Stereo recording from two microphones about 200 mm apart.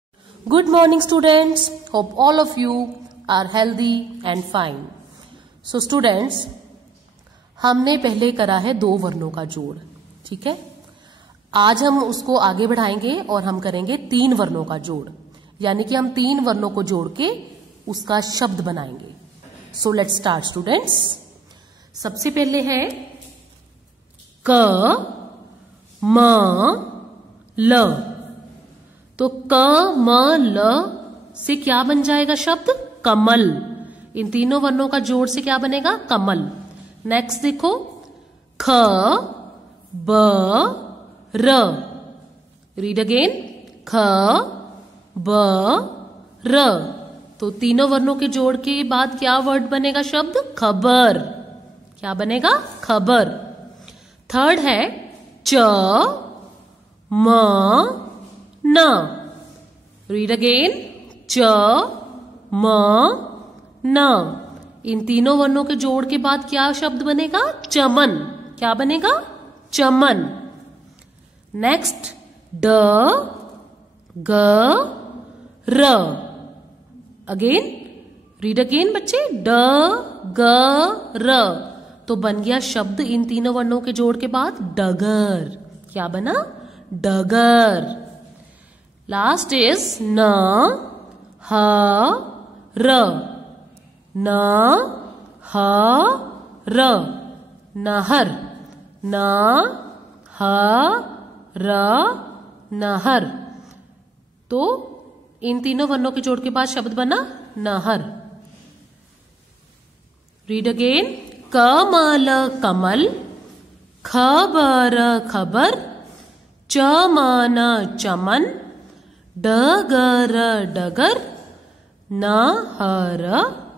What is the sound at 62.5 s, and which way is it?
A woman's voice, centre (ahead or behind).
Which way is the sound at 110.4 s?
Centre (ahead or behind).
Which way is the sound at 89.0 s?
5° right (ahead or behind).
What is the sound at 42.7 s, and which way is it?
A man's voice, centre (ahead or behind).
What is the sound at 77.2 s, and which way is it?
A woman's voice, 10° right (ahead or behind).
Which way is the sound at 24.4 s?
10° right (ahead or behind).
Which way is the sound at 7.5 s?
20° right (ahead or behind).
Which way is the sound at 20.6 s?
25° right (ahead or behind).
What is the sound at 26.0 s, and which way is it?
A man's voice, 10° right (ahead or behind).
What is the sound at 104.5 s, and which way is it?
A woman's voice, 5° right (ahead or behind).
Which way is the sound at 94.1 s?
10° right (ahead or behind).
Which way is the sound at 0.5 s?
25° right (ahead or behind).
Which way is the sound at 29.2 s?
5° right (ahead or behind).